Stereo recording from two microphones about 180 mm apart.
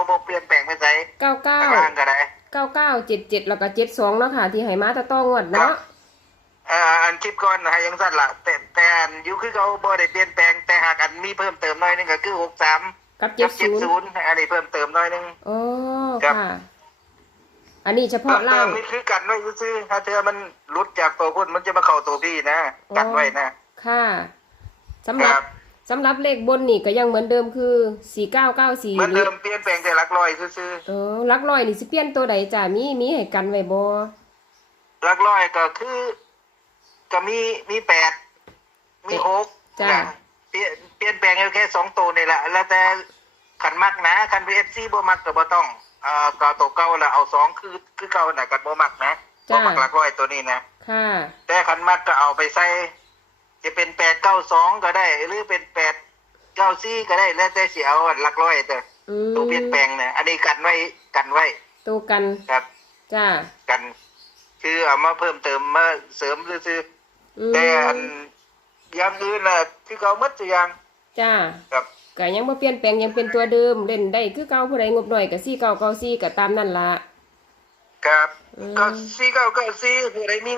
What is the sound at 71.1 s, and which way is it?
A woman's voice, 30° left (ahead or behind).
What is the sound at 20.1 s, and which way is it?
Speech, 5° left (ahead or behind).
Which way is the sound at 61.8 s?
25° left (ahead or behind).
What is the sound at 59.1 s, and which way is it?
Speech, 25° left (ahead or behind).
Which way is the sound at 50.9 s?
25° left (ahead or behind).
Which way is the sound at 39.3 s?
5° left (ahead or behind).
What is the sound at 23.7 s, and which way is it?
A woman's voice, 20° left (ahead or behind).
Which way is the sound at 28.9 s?
5° left (ahead or behind).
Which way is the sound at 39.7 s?
20° left (ahead or behind).